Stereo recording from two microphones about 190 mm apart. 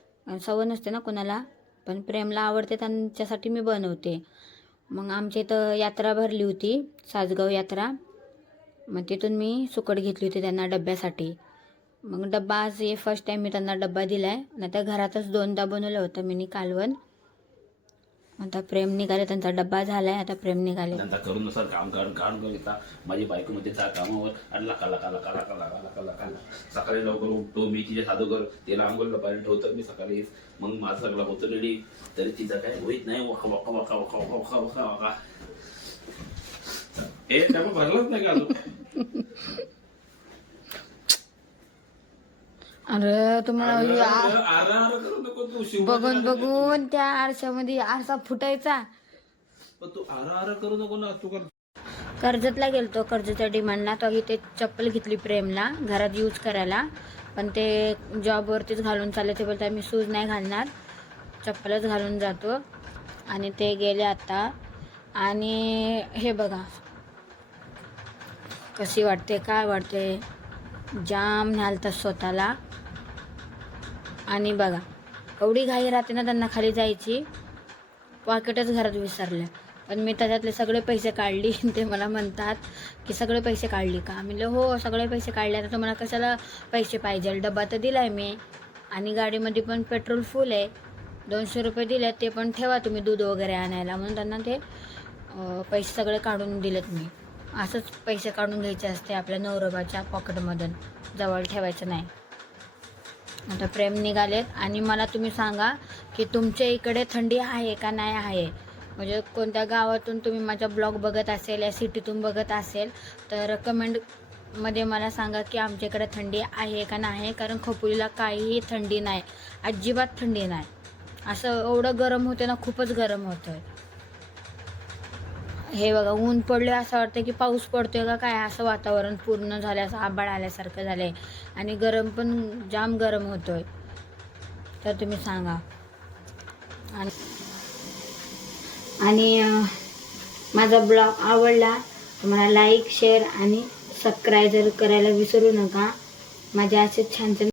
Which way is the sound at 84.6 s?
5° left (ahead or behind).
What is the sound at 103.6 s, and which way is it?
A woman's voice, centre (ahead or behind).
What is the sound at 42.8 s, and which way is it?
Speech, 10° right (ahead or behind).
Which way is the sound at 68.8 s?
5° left (ahead or behind).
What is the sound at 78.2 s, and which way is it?
A woman's voice, 5° left (ahead or behind).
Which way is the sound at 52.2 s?
5° left (ahead or behind).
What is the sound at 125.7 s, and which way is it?
Speech, centre (ahead or behind).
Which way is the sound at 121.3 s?
5° left (ahead or behind).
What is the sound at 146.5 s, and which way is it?
Speech, 15° right (ahead or behind).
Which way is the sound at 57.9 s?
5° left (ahead or behind).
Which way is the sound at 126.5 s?
5° left (ahead or behind).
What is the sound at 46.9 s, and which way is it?
A woman's voice, 5° left (ahead or behind).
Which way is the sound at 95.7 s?
5° left (ahead or behind).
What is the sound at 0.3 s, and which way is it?
A woman's voice, 5° right (ahead or behind).